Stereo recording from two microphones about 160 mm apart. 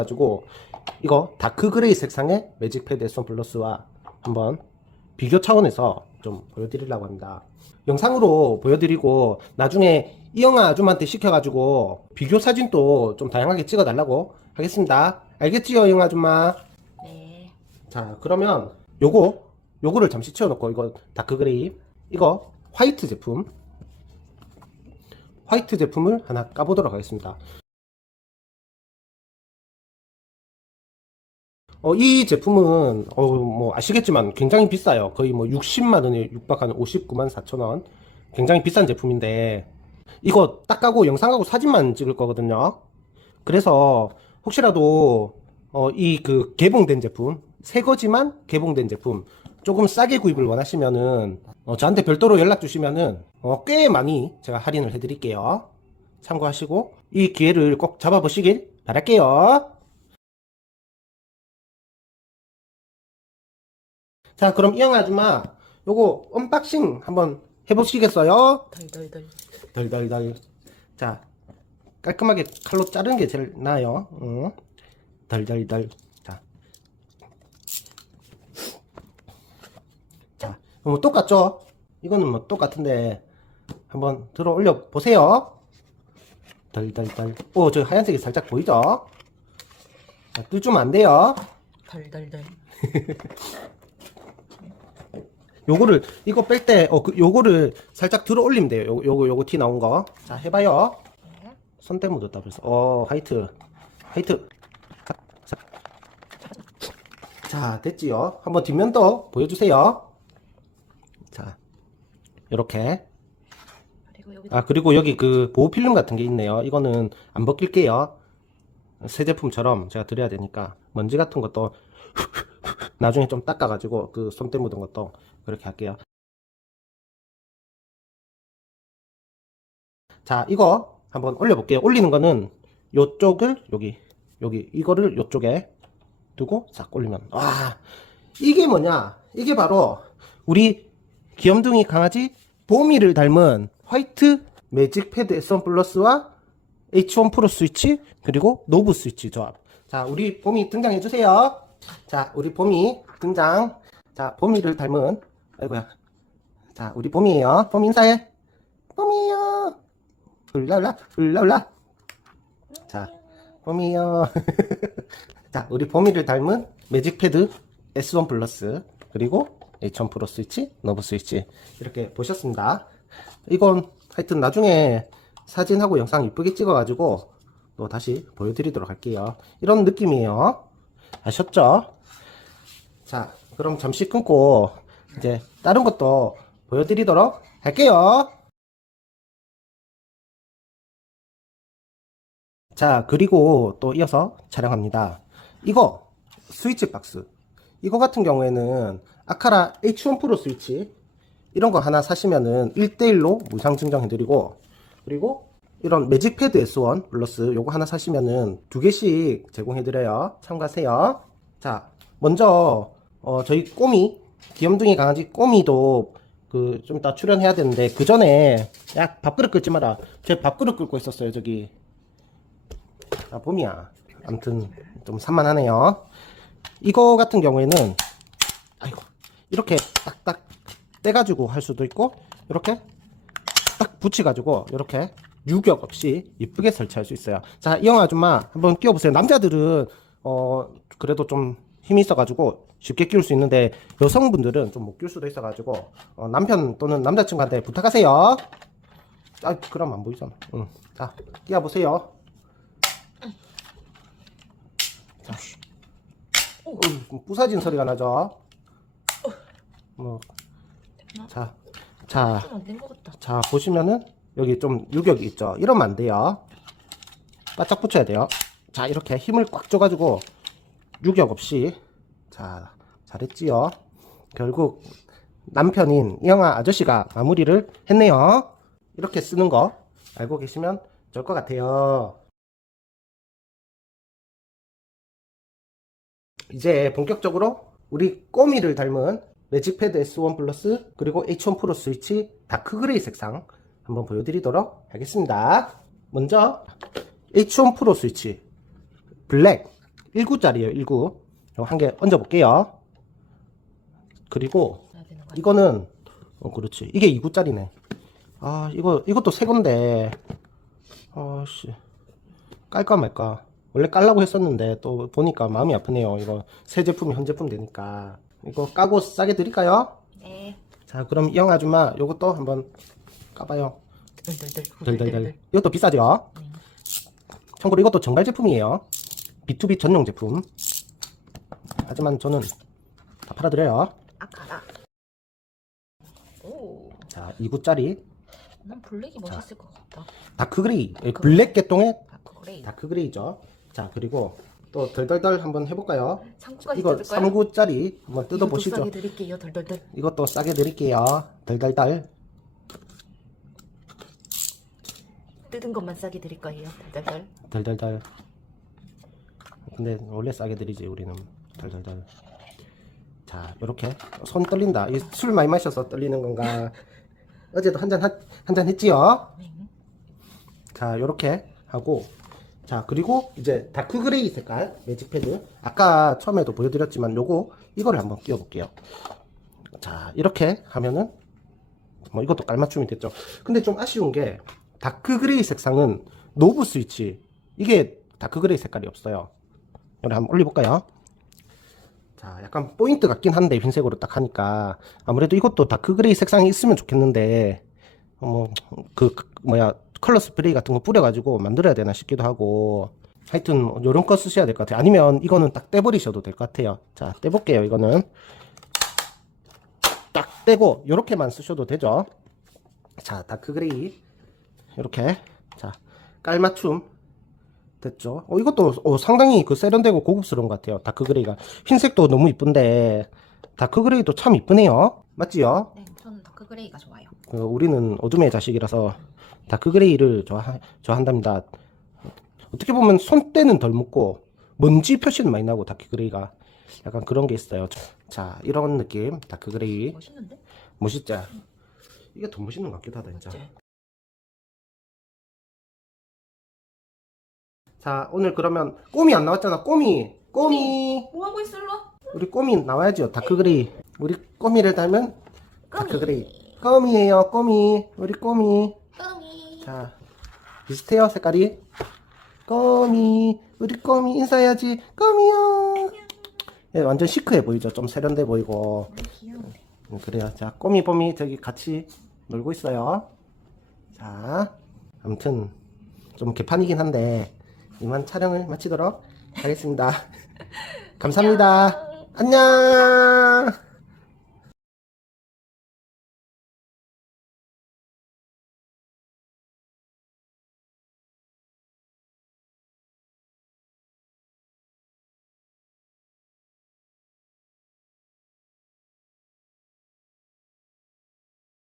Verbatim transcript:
가지고 이거 다크 그레이 색상의 매직 패드 에스 원 플러스와 한번 비교 차원에서 좀 보여드리려고 합니다. 영상으로 보여드리고 나중에 이영아 아줌마한테 시켜가지고 비교 사진도 좀 다양하게 찍어달라고 하겠습니다. 알겠지요, 이영아 아줌마? 네. 자, 그러면 요거 요거를 잠시 치워놓고 이거 다크 그레이 이거 화이트 제품 화이트 제품을 하나 까보도록 하겠습니다. 어, 이 제품은 어, 뭐 아시겠지만 굉장히 비싸요. 거의 뭐 육십만 원에 육박하는 오십구만 사천 원. 굉장히 비싼 제품인데 이거 딱 까고 영상하고 사진만 찍을 거거든요. 그래서 혹시라도 어, 이 그 개봉된 제품, 새 거지만 개봉된 제품 조금 싸게 구입을 원하시면은 어, 저한테 별도로 연락 주시면은 어, 꽤 많이 제가 할인을 해드릴게요. 참고하시고 이 기회를 꼭 잡아보시길 바랄게요. 자, 그럼 이영아 아줌마 요거 언박싱 한번 해보시겠어요? 덜덜덜 덜덜덜. 자, 깔끔하게 칼로 자르는 게 제일 나아요. 응. 덜덜덜. 자, 자, 뭐 똑같죠? 이거는 뭐 똑같은데 한번 들어 올려 보세요. 덜덜덜. 오, 저 하얀색이 살짝 보이죠? 자, 뜯으면 안 돼요. 덜덜덜. 요거를 이거 뺄 때 어 그 요거를 살짝 들어 올리면 돼요. 요거 요거 요거 티 나온 거. 자, 해봐요. 손 때 묻었다 벌써. 어, 화이트 화이트. 자, 됐지요. 한번 뒷면도 보여주세요. 자, 요렇게. 아, 그리고 여기 그 보호 필름 같은 게 있네요. 이거는 안 벗길게요. 새 제품처럼 제가 드려야 되니까 먼지 같은 것도 나중에 좀 닦아가지고 그 손때 묻은 것도 그렇게 할게요. 자, 이거 한번 올려볼게요. 올리는 거는 요쪽을 여기 여기 이거를 요쪽에 두고 싹 올리면, 와, 이게 뭐냐, 이게 바로 우리 귀염둥이 강아지 보미를 닮은 화이트 매직 패드 에스 원 플러스와 에이치 원 프로 스위치 그리고 노브 스위치 조합. 자, 우리 보미 등장해주세요. 자, 우리 보미 등장. 자, 보미를 닮은, 아이고야. 자, 우리 보미예요. 보미 인사해. 보미요. 울라울라, 울라울라. 자, 보미요. 자, 우리 보미를 닮은 매직 패드 에스 원 플러스 그리고 에이치 원 프로 스위치, 노브 스위치 이렇게 보셨습니다. 이건 하여튼 나중에 사진하고 영상 이쁘게 찍어가지고 또 다시 보여드리도록 할게요. 이런 느낌이에요. 아셨죠? 자, 그럼 잠시 끊고 이제 다른 것도 보여드리도록 할게요. 자, 그리고 또 이어서 촬영합니다. 이거 스위치 박스, 이거 같은 경우에는 아카라 에이치 원 프로 스위치 이런 거 하나 사시면은 일 대 일로 무상 증정해드리고, 그리고 이런 매직 패드 에스 원 플러스 요거 하나 사시면은 두 개씩 제공해드려요. 참고하세요. 자, 먼저 어, 저희 꼬미, 귀염둥이 강아지 꼬미도 그 좀 이따 출연해야 되는데 그 전에, 야, 밥그릇 끓지 마라. 제가 밥그릇 끓고 있었어요, 저기. 아, 봄이야. 아무튼 좀 산만하네요. 이거 같은 경우에는 아이고, 이렇게 딱딱 떼가지고 할 수도 있고, 이렇게 딱 붙여가지고 이렇게 유격 없이 이쁘게 설치할 수 있어요. 자, 이영아 아줌마 한번 끼워보세요. 남자들은 어 그래도 좀 힘이 있어가지고 쉽게 끼울 수 있는데 여성분들은 좀 못 끼울 수도 있어가지고 어, 남편 또는 남자친구한테 부탁하세요. 아, 그럼 안 보이잖아. 응. 자, 끼워보세요. 자, 음, 부사진 소리가 나죠. 뭐. 자, 자, 자 보시면은 여기 좀 유격이 있죠. 이러면 안 돼요. 바짝 붙여야 돼요. 자, 이렇게 힘을 꽉 줘가지고 유격 없이. 자, 잘했지요. 결국 남편인 이영아 아저씨가 마무리를 했네요. 이렇게 쓰는 거 알고 계시면 좋을 것 같아요. 이제 본격적으로 우리 꼬미를 닮은 매직패드 에스 원 플러스 그리고 에이치 원 프로 스위치 다크 그레이 색상 한번 보여드리도록 하겠습니다. 먼저 에이치 원 프로 스위치 블랙 일구 짜리에요. 일구 한 개 얹어 볼게요. 그리고 이거는 어 그렇지, 이게 이구 짜리네. 아, 이거 이것도 새 건데 아씨 깔까 말까. 원래 깔라고 했었는데 또 보니까 마음이 아프네요. 이거 새 제품이 현 제품 되니까 이거 까고 싸게 드릴까요? 네. 자, 그럼 이영 아줌마 요것도 한번 까봐요. 덜덜덜. 이것도 비싸죠? 네. 참고로 이것도 정발 제품이에요. 비투비 전용 제품. 하지만 저는 다 팔아드려요. 아까라. 오. 자, 이구 짜리. 난 블랙이 멋있을 것 같다. 다크 그레이. 다크 블랙 계통의 다크 그레이. 다크 그레이죠. 자, 그리고 또 덜덜덜 한번 해볼까요? 이거 삼구 짜리 한번 뜯어보시죠. 싸게 드릴게요. 덜덜덜. 이것도 싸게 드릴게요. 덜덜덜. 뜯은 것만 싸게 드릴 거예요. 덜덜덜. 덜덜덜. 근데 원래 싸게 드리지 우리는. 덜덜덜. 자, 요렇게 손 떨린다. 이 술 많이 마셔서 떨리는 건가? 어제도 한잔 한잔 했지요? 네. 자, 요렇게 하고, 자, 그리고 이제 다크 그레이 색깔 매직패드 아까 처음에도 보여드렸지만 요거 이거를 한번 끼워 볼게요. 자, 이렇게 하면은 뭐 이것도 깔맞춤이 됐죠. 근데 좀 아쉬운 게 다크 그레이 색상은 노브 스위치, 이게 다크 그레이 색깔이 없어요. 여기 한번 올려볼까요? 자, 약간 포인트 같긴 한데 흰색으로 딱 하니까 아무래도 이것도 다크 그레이 색상이 있으면 좋겠는데 뭐 그 뭐야 컬러 스프레이 같은 거 뿌려가지고 만들어야 되나 싶기도 하고, 하여튼 뭐 요런 거 쓰셔야 될 것 같아요. 아니면 이거는 딱 떼버리셔도 될 것 같아요. 자, 떼볼게요. 이거는 딱 떼고 요렇게만 쓰셔도 되죠. 자, 다크 그레이 요렇게. 자, 깔맞춤 됐죠. 어, 이것도 어, 상당히 그 세련되고 고급스러운 것 같아요. 다크 그레이가. 흰색도 너무 이쁜데 다크 그레이도 참 이쁘네요. 맞지요? 네, 저는 다크 그레이가 좋아요. 어, 우리는 어둠의 자식이라서 다크 그레이를 좋아, 좋아한답니다. 어떻게 보면 손때는 덜 묻고 먼지 표시는 많이 나고 다크 그레이가 약간 그런 게 있어요. 자, 이런 느낌 다크 그레이. 멋있는데? 멋있지? 응. 이게 더 멋있는 것 같기도 하다 진짜. 맞지? 자, 오늘 그러면 꼬미 안 나왔잖아. 꼬미 꼬미 뭐하고 있어? 일로 와. 우리 꼬미 나와야죠. 다크 그레이. 우리 꼬미를 닮은 다크 그레이. 꼬미예요. 꼬미. 우리 꼬미. 꼬미. 자, 비슷해요 색깔이. 꼬미. 우리 꼬미 인사해야지. 꼬미요. 네, 완전 시크해 보이죠. 좀 세련돼 보이고. 귀여운데. 음, 그래요. 자, 꼬미 봄이 저기 같이 놀고 있어요. 자, 아무튼 좀 개판이긴 한데 이만 촬영을 마치도록 하겠습니다. 감사합니다. 안녕.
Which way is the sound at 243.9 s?
65° left (ahead or behind).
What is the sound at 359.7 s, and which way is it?
Speech, 40° left (ahead or behind).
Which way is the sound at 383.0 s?
Centre (ahead or behind).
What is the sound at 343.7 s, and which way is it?
Speech, 60° left (ahead or behind).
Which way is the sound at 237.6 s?
35° left (ahead or behind).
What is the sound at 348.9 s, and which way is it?
Speech, 5° left (ahead or behind).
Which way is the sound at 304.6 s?
55° left (ahead or behind).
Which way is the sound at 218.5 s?
65° left (ahead or behind).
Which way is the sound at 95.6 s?
90° left.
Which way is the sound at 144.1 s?
60° left (ahead or behind).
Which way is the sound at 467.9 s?
25° left (ahead or behind).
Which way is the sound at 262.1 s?
45° left (ahead or behind).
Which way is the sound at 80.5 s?
35° left (ahead or behind).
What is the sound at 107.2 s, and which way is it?
Speech, 25° left (ahead or behind).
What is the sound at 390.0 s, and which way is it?
Speech, 65° left (ahead or behind).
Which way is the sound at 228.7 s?
40° left (ahead or behind).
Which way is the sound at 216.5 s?
50° left (ahead or behind).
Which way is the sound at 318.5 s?
35° left (ahead or behind).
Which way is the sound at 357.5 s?
30° left (ahead or behind).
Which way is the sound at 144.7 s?
20° left (ahead or behind).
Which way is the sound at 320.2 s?
5° left (ahead or behind).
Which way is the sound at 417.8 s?
20° left (ahead or behind).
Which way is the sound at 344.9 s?
30° left (ahead or behind).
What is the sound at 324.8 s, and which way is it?
Speech, 45° left (ahead or behind).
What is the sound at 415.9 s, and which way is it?
Speech, 20° left (ahead or behind).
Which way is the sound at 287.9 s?
15° left (ahead or behind).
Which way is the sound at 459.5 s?
15° left (ahead or behind).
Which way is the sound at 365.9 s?
10° left (ahead or behind).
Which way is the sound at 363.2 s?
35° left (ahead or behind).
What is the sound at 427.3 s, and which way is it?
Speech, 20° left (ahead or behind).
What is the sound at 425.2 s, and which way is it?
Speech, 20° left (ahead or behind).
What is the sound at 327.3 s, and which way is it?
Speech, 35° left (ahead or behind).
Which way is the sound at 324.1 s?
10° left (ahead or behind).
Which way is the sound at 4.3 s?
45° left (ahead or behind).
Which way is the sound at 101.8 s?
55° left (ahead or behind).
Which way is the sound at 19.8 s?
30° left (ahead or behind).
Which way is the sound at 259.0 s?
Centre (ahead or behind).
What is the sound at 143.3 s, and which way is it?
Speech, 70° left (ahead or behind).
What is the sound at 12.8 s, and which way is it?
Speech, 35° left (ahead or behind).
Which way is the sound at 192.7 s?
40° left (ahead or behind).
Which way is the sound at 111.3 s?
50° left (ahead or behind).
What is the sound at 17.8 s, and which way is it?
Speech, 35° left (ahead or behind).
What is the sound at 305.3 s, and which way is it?
Speech, 20° left (ahead or behind).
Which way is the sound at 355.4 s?
5° left (ahead or behind).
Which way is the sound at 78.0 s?
35° left (ahead or behind).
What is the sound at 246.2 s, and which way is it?
Speech, 25° left (ahead or behind).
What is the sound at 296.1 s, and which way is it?
Speech, 50° left (ahead or behind).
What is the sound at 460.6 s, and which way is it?
A woman's voice, 20° left (ahead or behind).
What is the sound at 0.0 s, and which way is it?
Speech, 35° left (ahead or behind).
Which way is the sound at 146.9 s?
35° left (ahead or behind).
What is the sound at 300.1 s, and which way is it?
Speech, 45° left (ahead or behind).